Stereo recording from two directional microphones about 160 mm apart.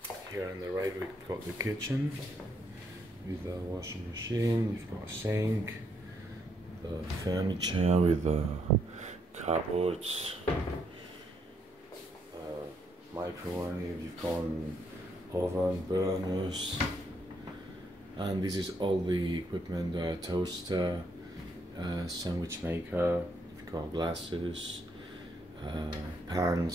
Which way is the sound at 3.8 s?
20° right (ahead or behind).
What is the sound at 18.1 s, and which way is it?
Speech, 30° right (ahead or behind).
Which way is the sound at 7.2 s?
25° right (ahead or behind).